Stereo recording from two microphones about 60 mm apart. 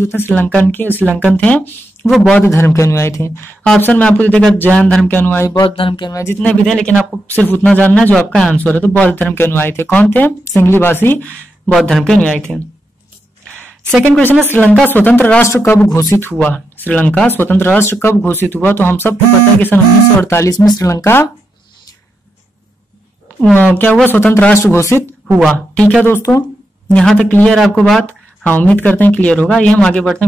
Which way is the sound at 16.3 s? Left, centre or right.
Left.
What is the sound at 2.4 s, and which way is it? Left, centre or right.
A man's voice, left.